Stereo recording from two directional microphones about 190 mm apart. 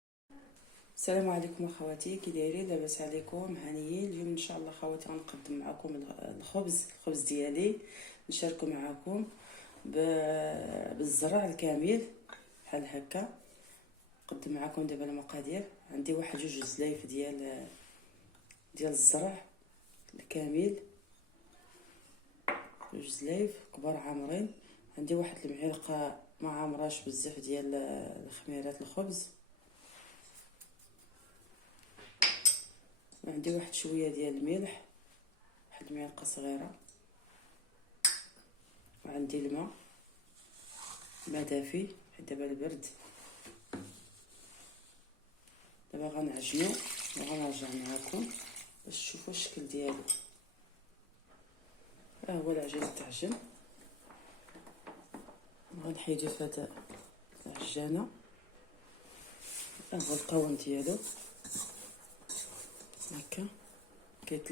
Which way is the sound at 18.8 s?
50° left (ahead or behind).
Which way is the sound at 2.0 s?
55° left (ahead or behind).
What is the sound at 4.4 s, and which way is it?
Speech, 50° left (ahead or behind).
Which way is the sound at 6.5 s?
50° left (ahead or behind).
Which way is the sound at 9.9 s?
50° left (ahead or behind).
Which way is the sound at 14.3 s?
50° left (ahead or behind).